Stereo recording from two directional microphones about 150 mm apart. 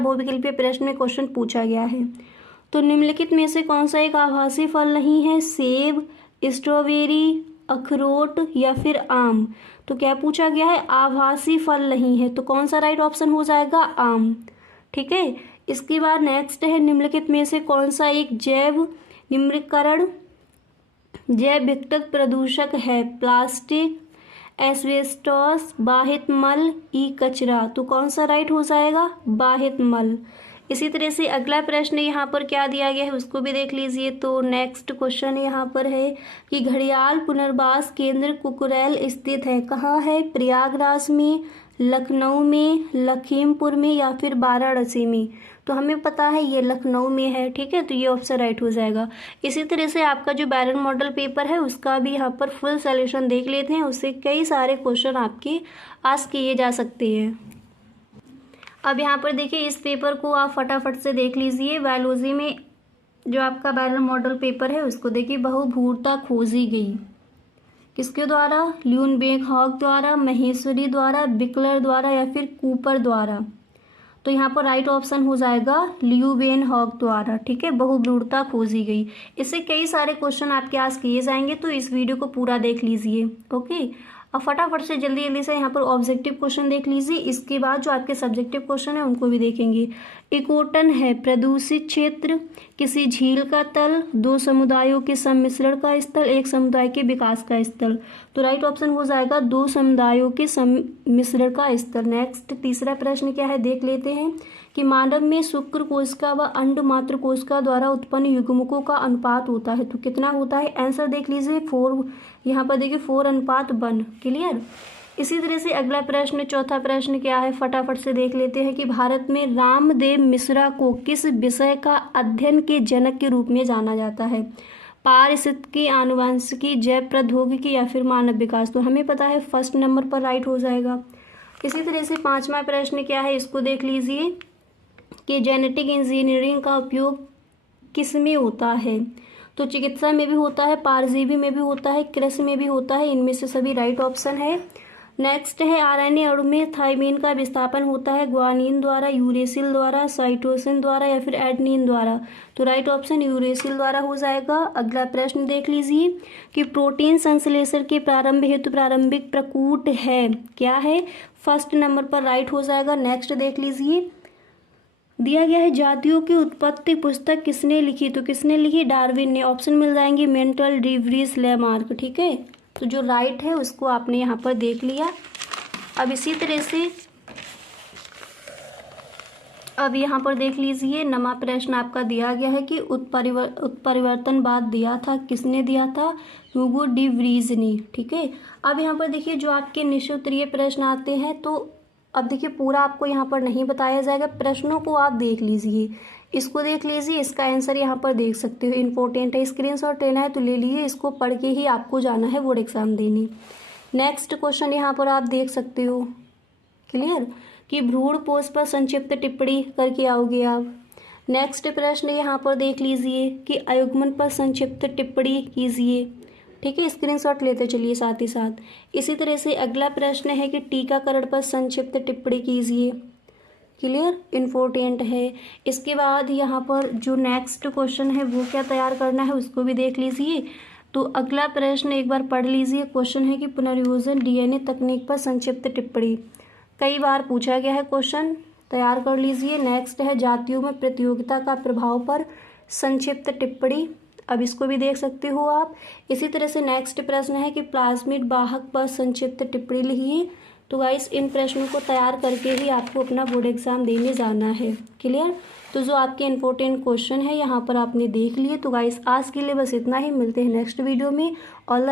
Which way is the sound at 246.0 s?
25° left (ahead or behind).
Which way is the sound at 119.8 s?
60° left (ahead or behind).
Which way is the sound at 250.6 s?
35° left (ahead or behind).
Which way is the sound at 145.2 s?
25° left (ahead or behind).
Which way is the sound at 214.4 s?
40° left (ahead or behind).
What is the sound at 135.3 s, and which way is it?
A woman's voice, 35° left (ahead or behind).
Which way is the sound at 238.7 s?
25° left (ahead or behind).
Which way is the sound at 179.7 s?
10° left (ahead or behind).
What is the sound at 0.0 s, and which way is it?
Speech, 15° left (ahead or behind).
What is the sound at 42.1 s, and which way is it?
Speech, 40° left (ahead or behind).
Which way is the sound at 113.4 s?
15° left (ahead or behind).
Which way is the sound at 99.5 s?
45° left (ahead or behind).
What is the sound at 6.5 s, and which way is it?
A woman's voice, 45° left (ahead or behind).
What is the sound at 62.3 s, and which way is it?
A woman's voice, centre (ahead or behind).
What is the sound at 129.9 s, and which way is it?
Speech, 25° left (ahead or behind).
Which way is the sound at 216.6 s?
30° left (ahead or behind).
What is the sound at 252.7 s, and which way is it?
Speech, 45° left (ahead or behind).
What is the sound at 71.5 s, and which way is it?
A woman's voice, 40° left (ahead or behind).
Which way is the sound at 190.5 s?
35° left (ahead or behind).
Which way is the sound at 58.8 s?
5° left (ahead or behind).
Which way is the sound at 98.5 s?
30° left (ahead or behind).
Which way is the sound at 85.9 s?
40° left (ahead or behind).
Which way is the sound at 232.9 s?
35° left (ahead or behind).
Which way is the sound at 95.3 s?
55° left (ahead or behind).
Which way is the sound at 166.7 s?
60° left (ahead or behind).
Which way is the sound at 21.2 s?
55° left (ahead or behind).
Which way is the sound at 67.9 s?
25° left (ahead or behind).